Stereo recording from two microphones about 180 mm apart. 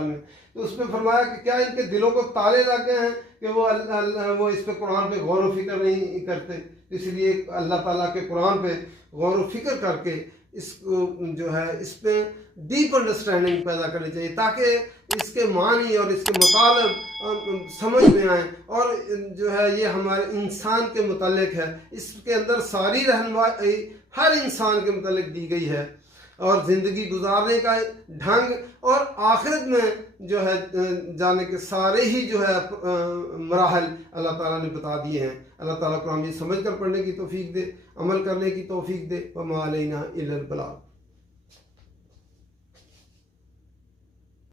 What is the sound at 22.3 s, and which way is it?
A man's voice, 15° right (ahead or behind).